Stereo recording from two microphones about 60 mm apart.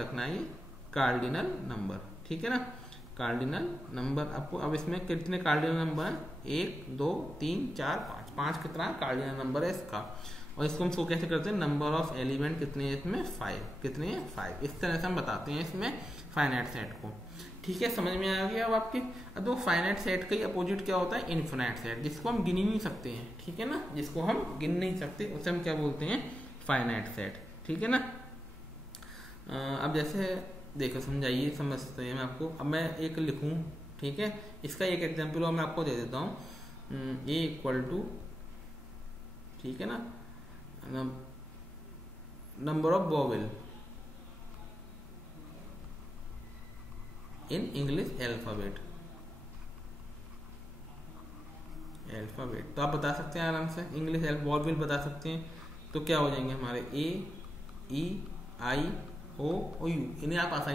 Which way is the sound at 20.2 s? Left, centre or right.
Centre.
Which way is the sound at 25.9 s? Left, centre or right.
Centre.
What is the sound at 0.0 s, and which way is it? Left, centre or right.
Speech, centre.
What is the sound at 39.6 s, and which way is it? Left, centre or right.
Speech, centre.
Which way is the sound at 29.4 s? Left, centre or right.
Centre.